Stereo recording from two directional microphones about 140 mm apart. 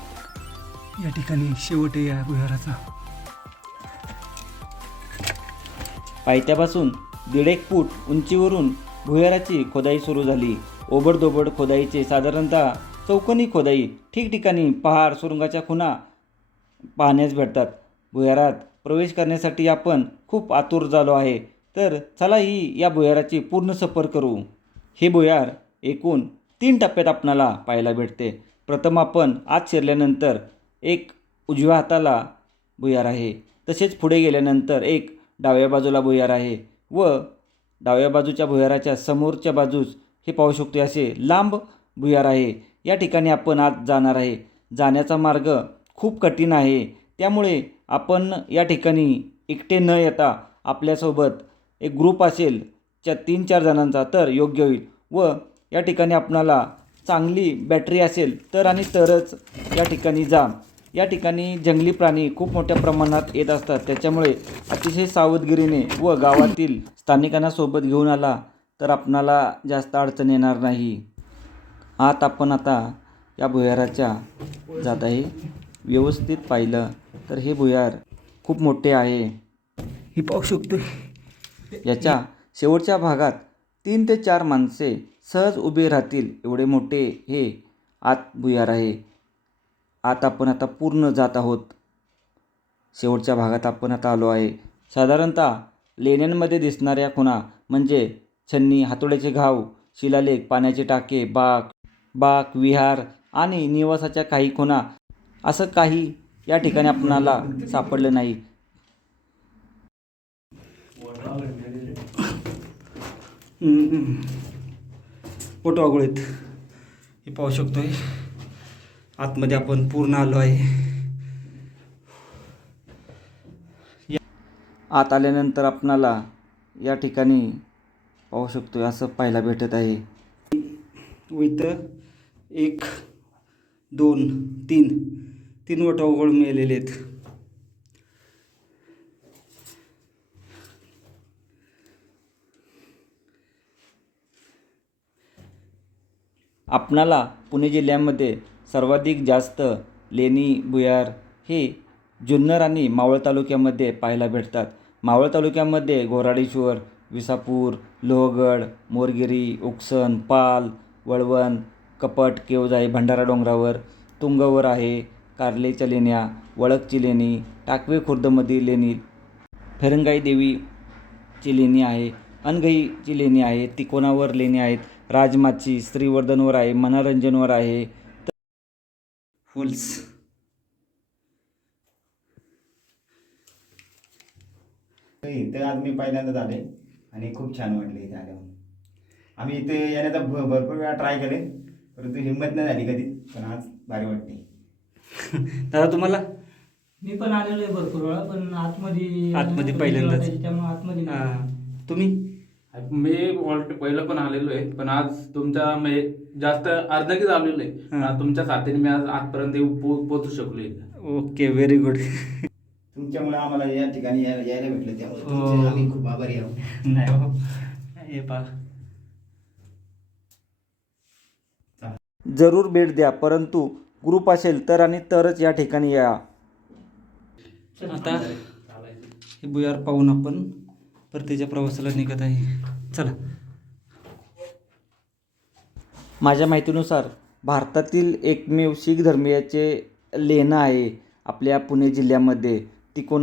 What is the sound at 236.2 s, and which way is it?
Speech, 35° left (ahead or behind).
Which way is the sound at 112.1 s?
35° right (ahead or behind).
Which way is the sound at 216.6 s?
10° left (ahead or behind).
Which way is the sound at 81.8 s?
30° left (ahead or behind).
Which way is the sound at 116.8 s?
5° right (ahead or behind).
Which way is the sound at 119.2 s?
5° left (ahead or behind).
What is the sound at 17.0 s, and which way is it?
A man's voice, 50° left (ahead or behind).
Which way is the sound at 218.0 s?
10° left (ahead or behind).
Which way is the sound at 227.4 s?
Centre (ahead or behind).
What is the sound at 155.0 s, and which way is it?
A man's voice, 35° left (ahead or behind).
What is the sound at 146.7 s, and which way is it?
Speech, 40° left (ahead or behind).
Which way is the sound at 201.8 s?
25° right (ahead or behind).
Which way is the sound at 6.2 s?
45° left (ahead or behind).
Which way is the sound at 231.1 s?
Centre (ahead or behind).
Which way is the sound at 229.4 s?
5° right (ahead or behind).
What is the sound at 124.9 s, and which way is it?
Speech, 30° left (ahead or behind).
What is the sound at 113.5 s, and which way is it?
Speech, 20° right (ahead or behind).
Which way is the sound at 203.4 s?
Centre (ahead or behind).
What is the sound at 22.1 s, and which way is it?
A man's voice, 45° left (ahead or behind).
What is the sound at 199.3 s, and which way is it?
Speech, centre (ahead or behind).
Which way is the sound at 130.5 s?
15° right (ahead or behind).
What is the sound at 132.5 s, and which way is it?
A man's voice, 5° left (ahead or behind).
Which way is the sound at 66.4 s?
35° left (ahead or behind).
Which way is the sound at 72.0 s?
35° left (ahead or behind).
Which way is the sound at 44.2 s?
40° left (ahead or behind).